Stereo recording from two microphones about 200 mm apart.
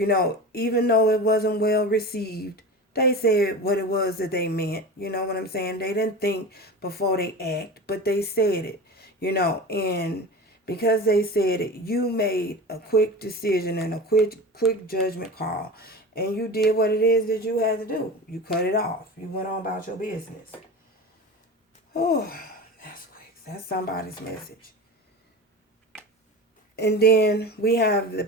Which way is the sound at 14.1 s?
50° left (ahead or behind).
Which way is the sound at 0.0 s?
50° left (ahead or behind).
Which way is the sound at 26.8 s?
55° left (ahead or behind).